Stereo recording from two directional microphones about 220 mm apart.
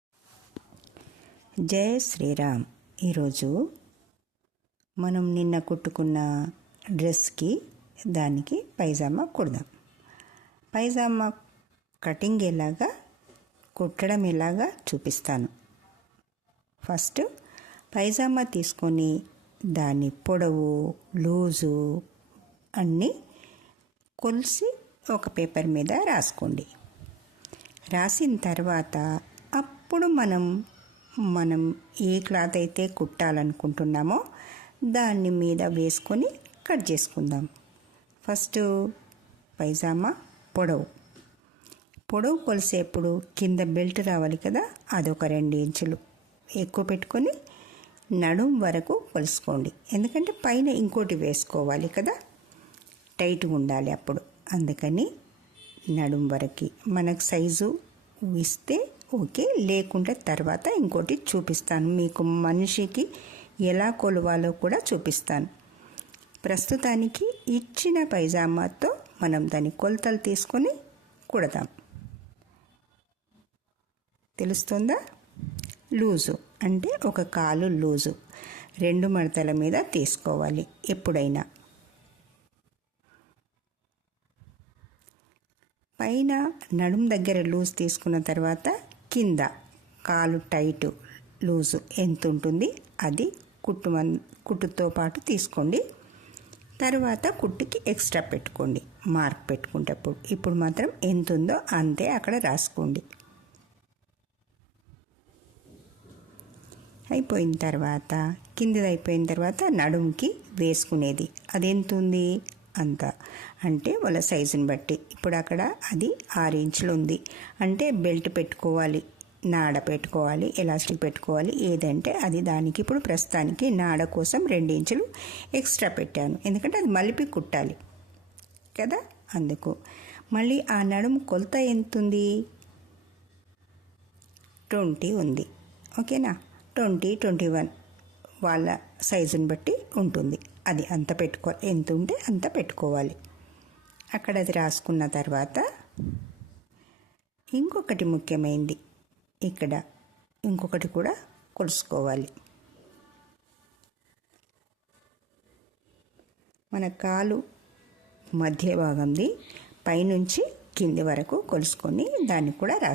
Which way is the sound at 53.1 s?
45° right (ahead or behind).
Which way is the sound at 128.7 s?
40° right (ahead or behind).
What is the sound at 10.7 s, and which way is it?
Speech, 35° right (ahead or behind).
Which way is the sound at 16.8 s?
40° right (ahead or behind).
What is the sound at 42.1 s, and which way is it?
Speech, 40° right (ahead or behind).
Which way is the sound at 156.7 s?
40° right (ahead or behind).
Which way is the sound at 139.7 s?
40° right (ahead or behind).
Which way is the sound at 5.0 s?
35° right (ahead or behind).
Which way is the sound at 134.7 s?
40° right (ahead or behind).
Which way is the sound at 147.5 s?
40° right (ahead or behind).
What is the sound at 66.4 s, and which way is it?
A woman's voice, 45° right (ahead or behind).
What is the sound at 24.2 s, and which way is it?
Speech, 40° right (ahead or behind).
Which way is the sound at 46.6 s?
40° right (ahead or behind).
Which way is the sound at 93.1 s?
40° right (ahead or behind).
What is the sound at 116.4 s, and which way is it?
A woman's voice, 45° right (ahead or behind).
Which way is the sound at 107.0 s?
45° right (ahead or behind).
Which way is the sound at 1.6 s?
40° right (ahead or behind).